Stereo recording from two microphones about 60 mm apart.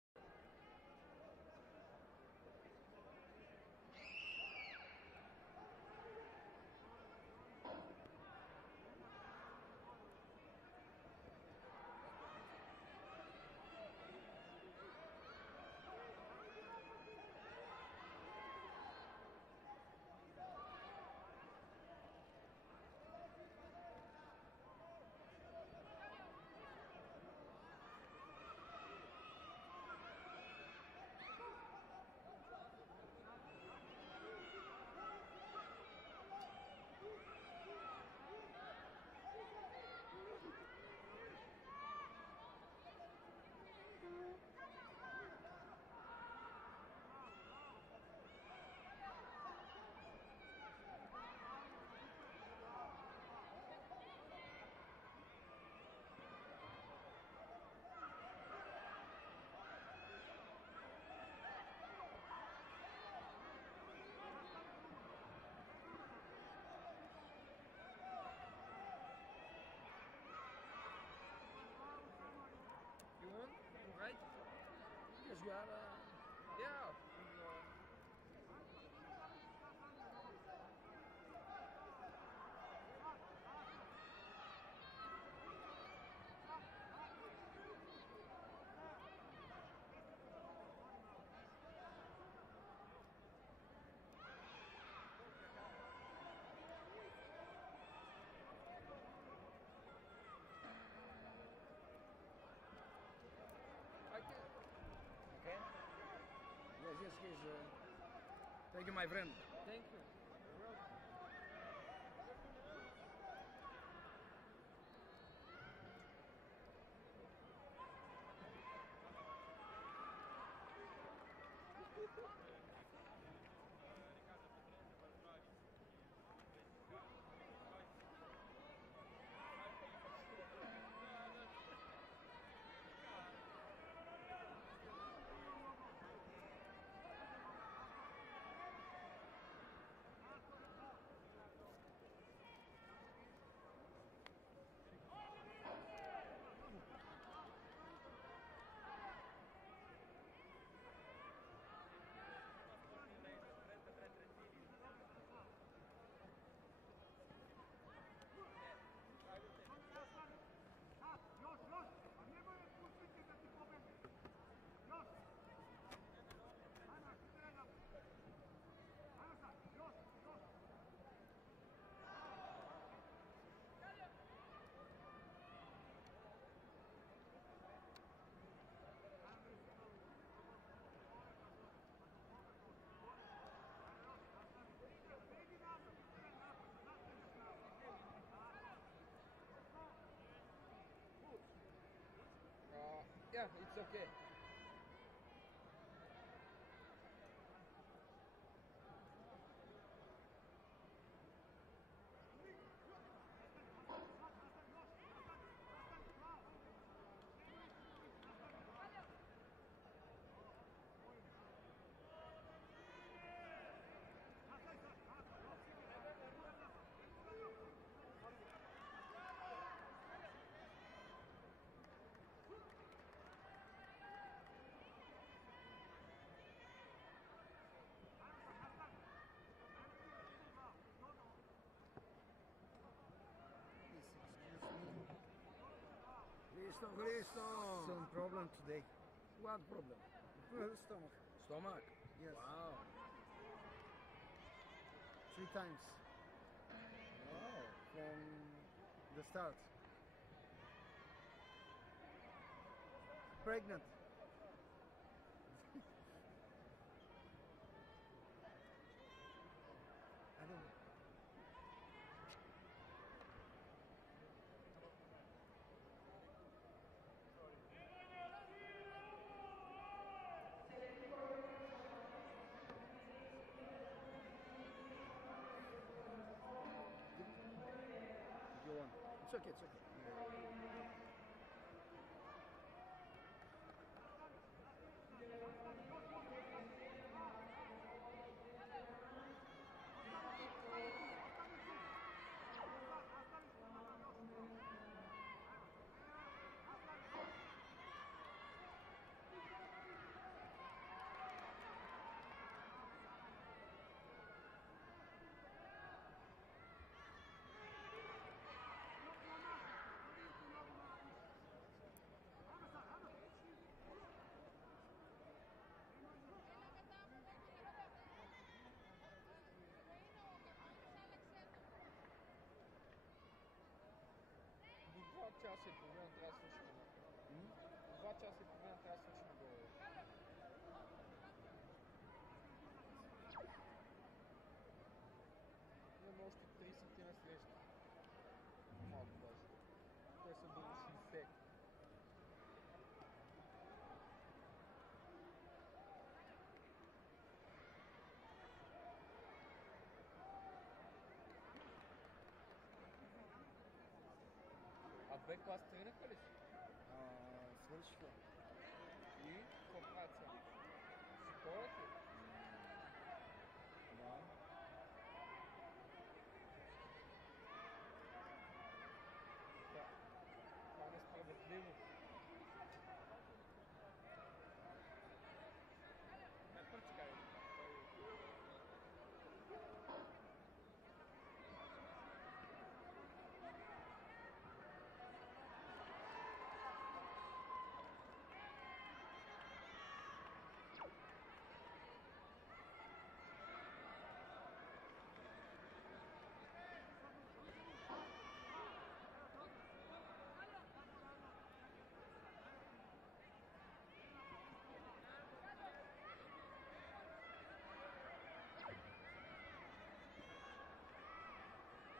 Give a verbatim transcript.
Right? Yes, we are. Uh, yeah. Okay? Yes, yes, yes. Uh, thank you, my friend. Thank you. Yeah, it's okay. Cristo, Cristo! Some problem today. What problem? Stomach. Stomach? Yes. Wow. Three times. Wow. From the start. Pregnant. I don't know. It's okay, it's okay. Два часа и половина трябва да свършим. Два часа и половина трябва да свършим горе. Имаме още тридесет на среща. Малко даже. Те са до шейсет. А Б клас тръгнаха ли си? Свършиха. И? Какво правят сега? Си ходят ли? Да. Това е несправедливо. Не пръчкай.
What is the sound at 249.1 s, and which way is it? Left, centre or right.
Speech, right.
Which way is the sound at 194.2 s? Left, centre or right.
Right.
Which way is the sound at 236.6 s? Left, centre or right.
Left.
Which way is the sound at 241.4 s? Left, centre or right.
Centre.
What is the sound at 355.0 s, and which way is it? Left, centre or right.
Speech, right.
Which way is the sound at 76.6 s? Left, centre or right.
Centre.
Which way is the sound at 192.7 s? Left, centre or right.
Right.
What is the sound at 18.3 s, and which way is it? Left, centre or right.
Run, right.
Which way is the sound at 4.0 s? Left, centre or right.
Centre.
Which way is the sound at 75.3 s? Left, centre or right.
Centre.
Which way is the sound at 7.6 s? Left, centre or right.
Right.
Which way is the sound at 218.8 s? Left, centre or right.
Centre.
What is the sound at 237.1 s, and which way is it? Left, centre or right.
Speech, left.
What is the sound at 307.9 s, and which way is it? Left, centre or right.
Run, right.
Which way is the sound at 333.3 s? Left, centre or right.
Right.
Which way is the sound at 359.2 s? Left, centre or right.
Right.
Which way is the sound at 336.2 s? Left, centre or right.
Right.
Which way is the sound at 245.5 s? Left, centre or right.
Right.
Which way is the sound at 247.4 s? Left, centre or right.
Centre.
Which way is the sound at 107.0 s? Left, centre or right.
Centre.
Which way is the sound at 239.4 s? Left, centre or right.
Left.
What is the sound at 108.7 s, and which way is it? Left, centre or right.
A man's voice, left.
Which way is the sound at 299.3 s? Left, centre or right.
Centre.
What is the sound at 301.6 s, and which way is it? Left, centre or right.
Run, centre.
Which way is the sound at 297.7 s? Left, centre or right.
Centre.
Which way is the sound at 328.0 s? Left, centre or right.
Right.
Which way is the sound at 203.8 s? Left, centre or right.
Right.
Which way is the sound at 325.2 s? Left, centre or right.
Right.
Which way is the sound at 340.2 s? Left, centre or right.
Right.